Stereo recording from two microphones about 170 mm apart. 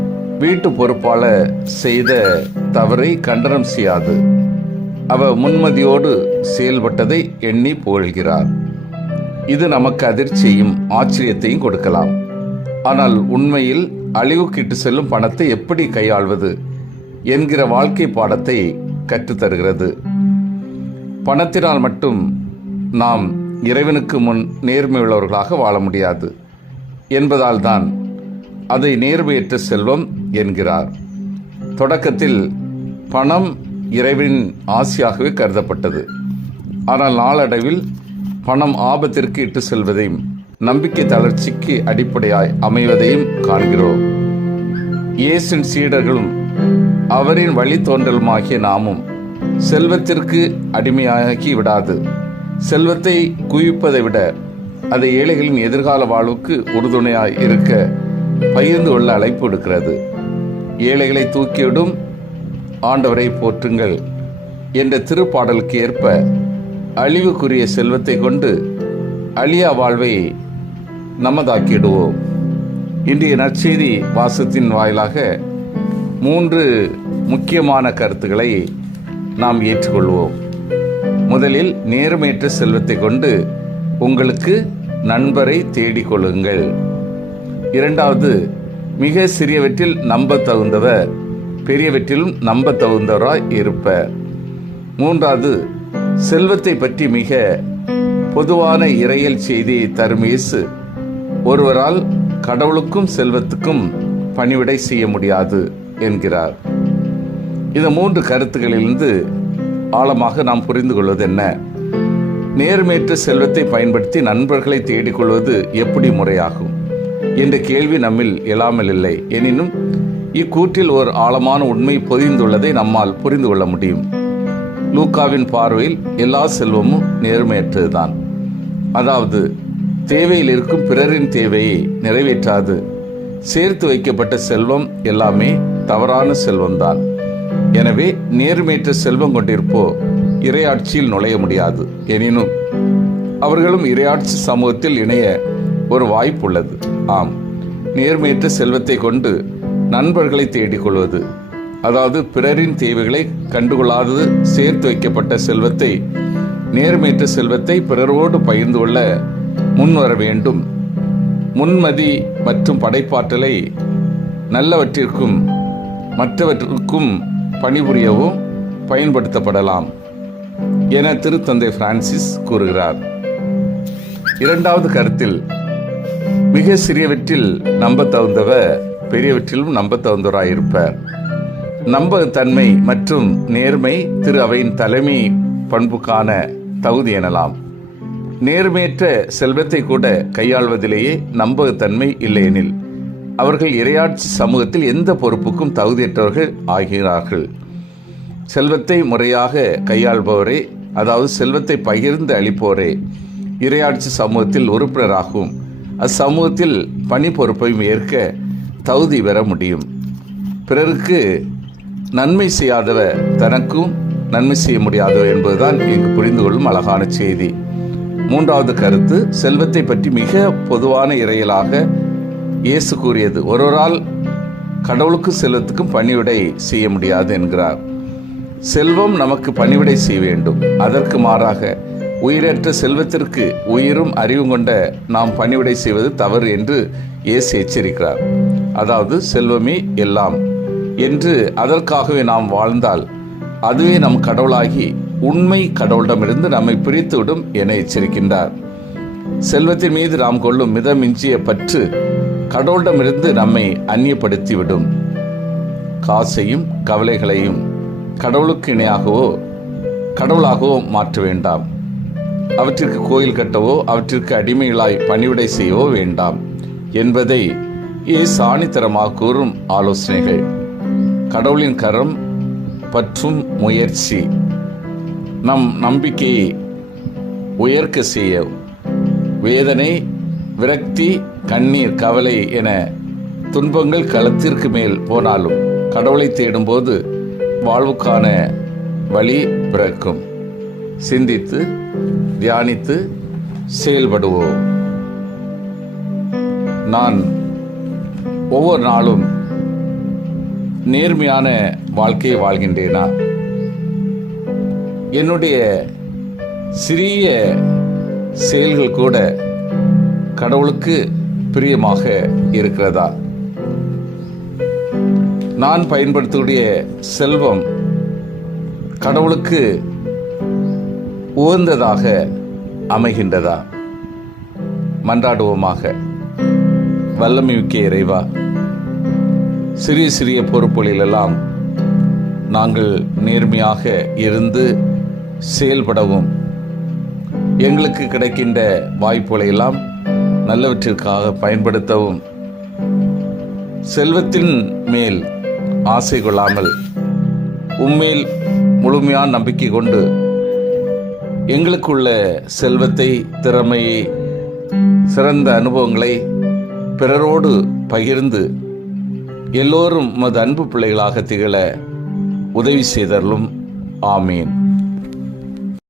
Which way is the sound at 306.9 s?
25° right (ahead or behind).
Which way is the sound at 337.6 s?
20° right (ahead or behind).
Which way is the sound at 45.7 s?
20° right (ahead or behind).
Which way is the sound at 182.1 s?
15° right (ahead or behind).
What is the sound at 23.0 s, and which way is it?
Speech, 20° right (ahead or behind).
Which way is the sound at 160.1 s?
25° right (ahead or behind).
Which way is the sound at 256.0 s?
20° right (ahead or behind).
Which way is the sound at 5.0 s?
15° right (ahead or behind).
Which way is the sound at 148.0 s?
20° right (ahead or behind).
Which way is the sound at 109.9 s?
20° right (ahead or behind).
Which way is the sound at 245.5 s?
25° right (ahead or behind).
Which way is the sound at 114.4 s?
20° right (ahead or behind).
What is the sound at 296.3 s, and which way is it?
Music, 10° left (ahead or behind).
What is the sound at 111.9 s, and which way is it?
Music, 5° left (ahead or behind).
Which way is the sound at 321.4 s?
20° right (ahead or behind).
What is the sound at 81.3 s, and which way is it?
Speech, 15° right (ahead or behind).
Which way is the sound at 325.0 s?
20° right (ahead or behind).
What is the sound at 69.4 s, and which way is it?
Speech, 20° right (ahead or behind).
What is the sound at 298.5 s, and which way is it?
Speech, 25° right (ahead or behind).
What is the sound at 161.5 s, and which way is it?
Speech, 15° right (ahead or behind).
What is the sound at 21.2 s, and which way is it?
A man's voice, 20° right (ahead or behind).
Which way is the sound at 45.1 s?
20° right (ahead or behind).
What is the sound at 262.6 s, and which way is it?
Speech, 20° right (ahead or behind).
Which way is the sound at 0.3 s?
15° right (ahead or behind).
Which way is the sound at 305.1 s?
25° right (ahead or behind).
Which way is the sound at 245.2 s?
10° right (ahead or behind).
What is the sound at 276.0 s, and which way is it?
Speech, 25° right (ahead or behind).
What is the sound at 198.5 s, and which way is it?
Speech, 15° right (ahead or behind).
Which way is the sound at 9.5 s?
20° right (ahead or behind).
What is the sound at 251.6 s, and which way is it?
Speech, 20° right (ahead or behind).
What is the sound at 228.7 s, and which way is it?
Speech, 20° right (ahead or behind).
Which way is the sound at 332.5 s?
25° right (ahead or behind).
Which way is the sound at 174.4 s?
15° right (ahead or behind).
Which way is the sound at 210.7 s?
20° right (ahead or behind).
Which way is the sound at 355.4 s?
15° right (ahead or behind).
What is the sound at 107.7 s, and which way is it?
Speech, 20° right (ahead or behind).